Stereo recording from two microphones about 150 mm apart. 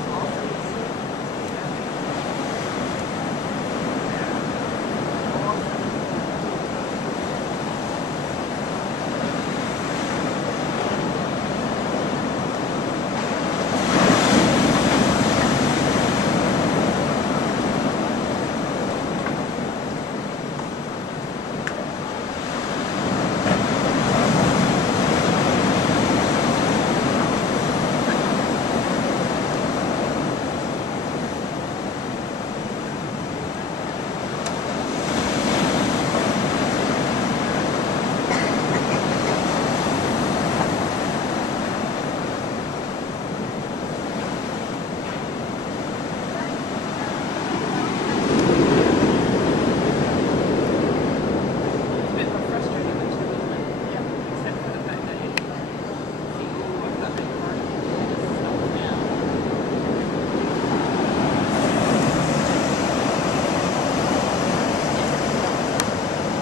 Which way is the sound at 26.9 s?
20° left (ahead or behind).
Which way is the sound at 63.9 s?
20° left (ahead or behind).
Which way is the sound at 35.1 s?
25° left (ahead or behind).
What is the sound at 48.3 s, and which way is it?
Waves, 40° left (ahead or behind).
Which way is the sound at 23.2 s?
25° left (ahead or behind).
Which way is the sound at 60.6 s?
30° left (ahead or behind).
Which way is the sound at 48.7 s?
25° left (ahead or behind).